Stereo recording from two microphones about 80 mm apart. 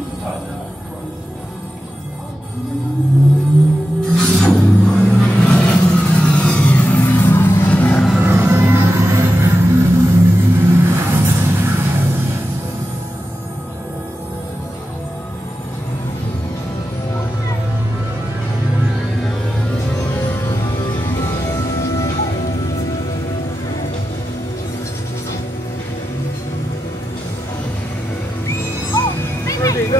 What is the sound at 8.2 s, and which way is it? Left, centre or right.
Music, right.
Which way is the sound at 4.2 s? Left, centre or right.
Centre.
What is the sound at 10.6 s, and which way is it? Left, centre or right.
Vehicle, right.